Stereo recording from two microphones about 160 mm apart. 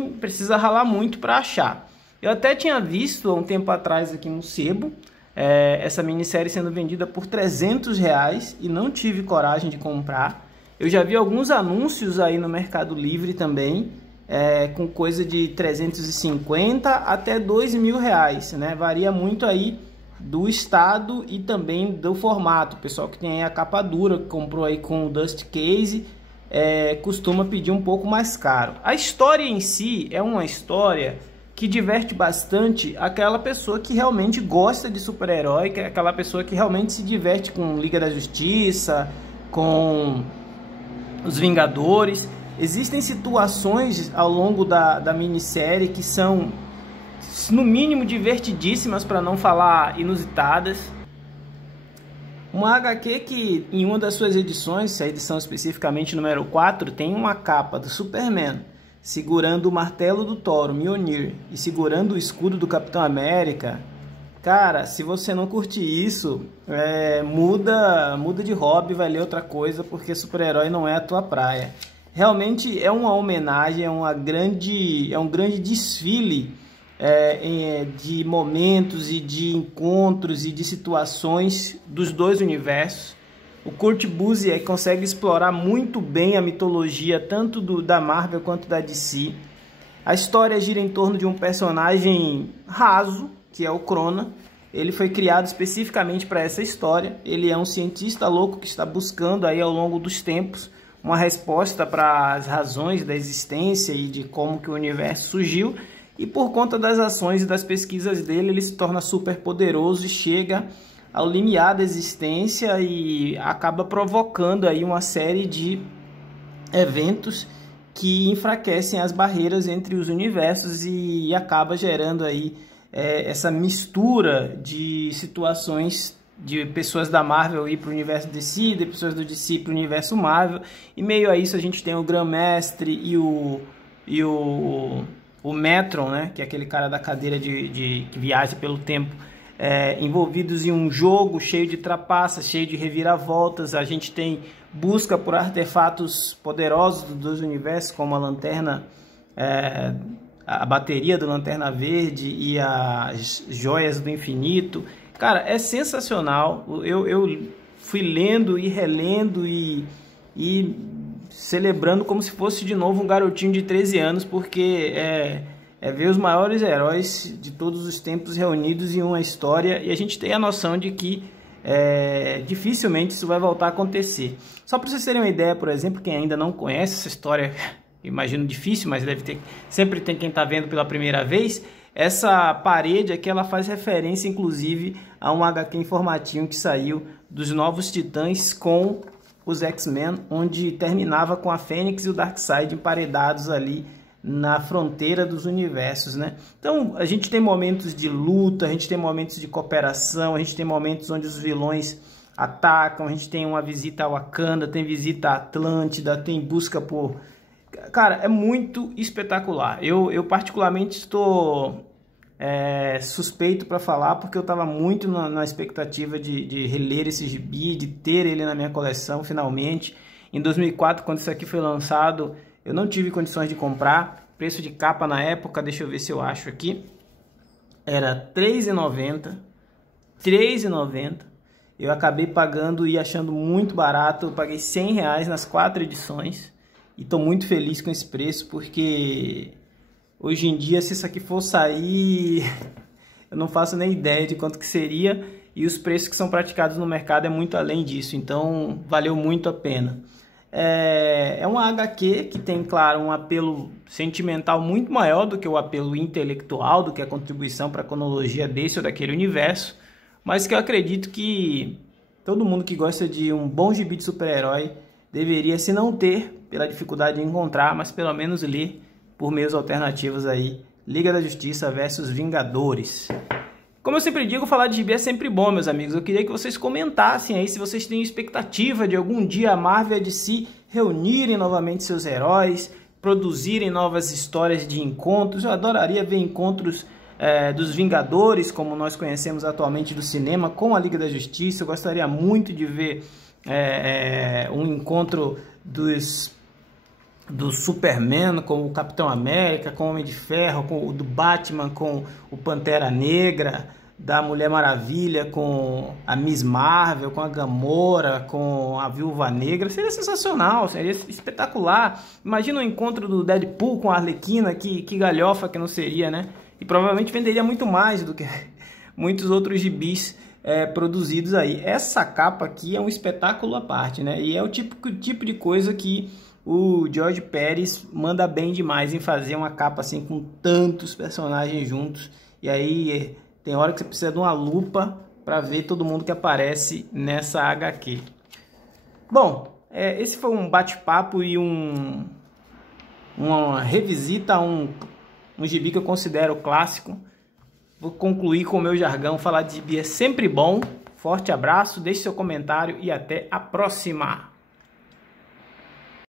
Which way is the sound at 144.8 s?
10° right (ahead or behind).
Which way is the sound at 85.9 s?
20° right (ahead or behind).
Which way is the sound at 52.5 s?
20° right (ahead or behind).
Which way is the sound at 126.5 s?
5° right (ahead or behind).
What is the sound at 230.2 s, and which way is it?
Speech, centre (ahead or behind).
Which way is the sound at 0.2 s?
10° right (ahead or behind).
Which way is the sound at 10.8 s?
5° right (ahead or behind).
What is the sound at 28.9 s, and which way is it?
Speech, centre (ahead or behind).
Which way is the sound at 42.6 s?
20° right (ahead or behind).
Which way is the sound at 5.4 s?
10° right (ahead or behind).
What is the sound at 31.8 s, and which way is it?
Speech, 15° right (ahead or behind).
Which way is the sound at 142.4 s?
10° right (ahead or behind).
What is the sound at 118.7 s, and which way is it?
A man's voice, 20° right (ahead or behind).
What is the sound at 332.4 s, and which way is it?
A man's voice, 20° right (ahead or behind).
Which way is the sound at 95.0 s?
20° right (ahead or behind).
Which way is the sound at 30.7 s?
10° left (ahead or behind).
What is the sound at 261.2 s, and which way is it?
A man's voice, 5° right (ahead or behind).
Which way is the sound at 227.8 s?
20° right (ahead or behind).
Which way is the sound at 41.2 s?
5° right (ahead or behind).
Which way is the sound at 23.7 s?
35° right (ahead or behind).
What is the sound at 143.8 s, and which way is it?
A man's voice, centre (ahead or behind).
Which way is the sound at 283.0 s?
5° right (ahead or behind).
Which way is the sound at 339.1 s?
20° right (ahead or behind).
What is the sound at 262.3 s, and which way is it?
Speech, 25° right (ahead or behind).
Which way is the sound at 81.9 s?
Centre (ahead or behind).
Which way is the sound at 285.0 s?
20° right (ahead or behind).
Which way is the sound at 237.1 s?
25° right (ahead or behind).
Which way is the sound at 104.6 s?
10° right (ahead or behind).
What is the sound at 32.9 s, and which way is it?
Speech, 5° right (ahead or behind).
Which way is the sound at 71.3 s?
25° right (ahead or behind).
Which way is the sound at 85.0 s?
5° right (ahead or behind).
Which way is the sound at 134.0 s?
Centre (ahead or behind).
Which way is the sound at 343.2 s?
25° right (ahead or behind).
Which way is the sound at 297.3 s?
15° right (ahead or behind).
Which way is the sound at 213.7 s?
20° right (ahead or behind).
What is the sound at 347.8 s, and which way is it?
Speech, 5° left (ahead or behind).